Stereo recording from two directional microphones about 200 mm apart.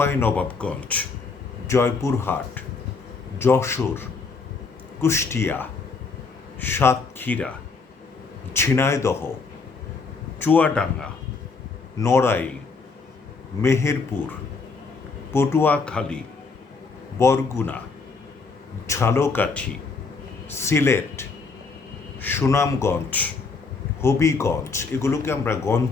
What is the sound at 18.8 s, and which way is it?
Speech, 15° left (ahead or behind).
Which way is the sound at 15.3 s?
10° left (ahead or behind).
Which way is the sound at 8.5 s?
10° left (ahead or behind).